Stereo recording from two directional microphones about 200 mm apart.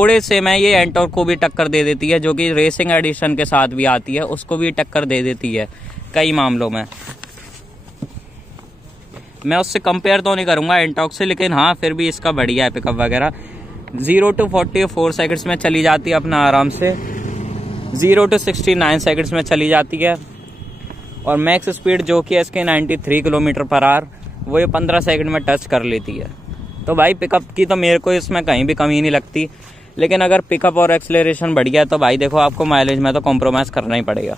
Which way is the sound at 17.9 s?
10° right (ahead or behind).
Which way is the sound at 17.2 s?
35° left (ahead or behind).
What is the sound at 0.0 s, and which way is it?
Speech, centre (ahead or behind).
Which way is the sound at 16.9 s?
45° left (ahead or behind).